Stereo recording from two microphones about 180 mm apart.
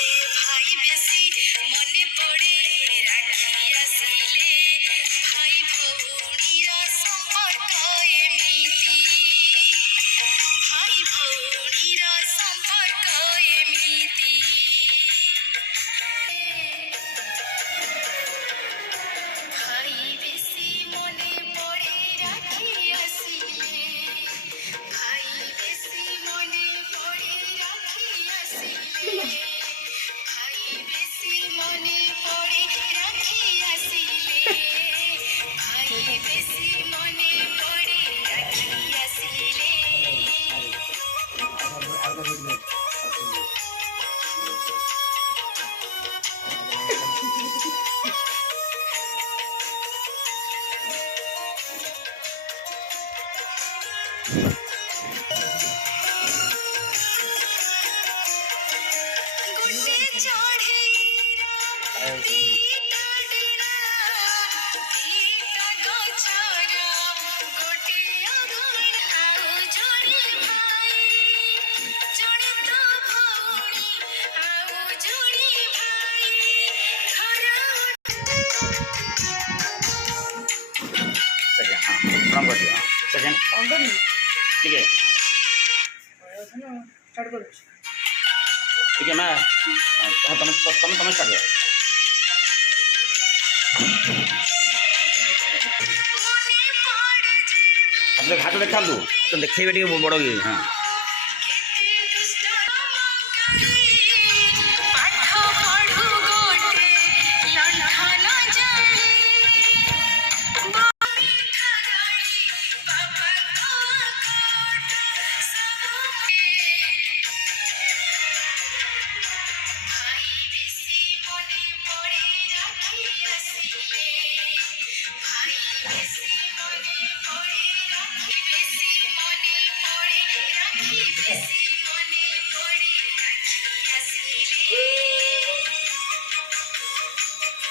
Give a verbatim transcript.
भाई बेसी मने पड़े राखी आसिले भाई भौणी रा संपर्क एमिति भाई भौणी रा संपर्क एमिति भाई बेसी मने पड़े राखी आसिले भाई बेसी मने पड़े राखी आसिले भाई बेसी मने पड़े राखी आसिले भाई बेसी मने पड़े राखी आसिले गुड्डे चढ़ेरा दीटा डेरा दीटा गछरा गोटे अगण आउ जोड़े भाई जोड़े तो भौणी आउ जोड़े भाई घर सेकंड हां प्रणाम कर दिया सेकंड ऑन कर ठीक है स्टार्ट करो ठीक है मैं हाँ तुम तुम तुम स्टार्ट करो अपने हाथ देखा दू तो देखिए बेटी बड़ की हाँ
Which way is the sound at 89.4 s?
35° right (ahead or behind).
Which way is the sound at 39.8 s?
15° left (ahead or behind).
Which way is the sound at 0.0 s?
40° right (ahead or behind).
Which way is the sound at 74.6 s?
55° left (ahead or behind).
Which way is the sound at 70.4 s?
50° left (ahead or behind).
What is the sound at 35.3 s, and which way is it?
Music, 65° left (ahead or behind).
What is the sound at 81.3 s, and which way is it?
Music, 65° right (ahead or behind).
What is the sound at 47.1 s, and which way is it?
Music, 45° left (ahead or behind).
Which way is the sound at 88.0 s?
35° right (ahead or behind).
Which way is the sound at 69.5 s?
25° left (ahead or behind).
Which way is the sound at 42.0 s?
55° left (ahead or behind).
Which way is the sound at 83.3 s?
50° right (ahead or behind).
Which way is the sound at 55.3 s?
45° left (ahead or behind).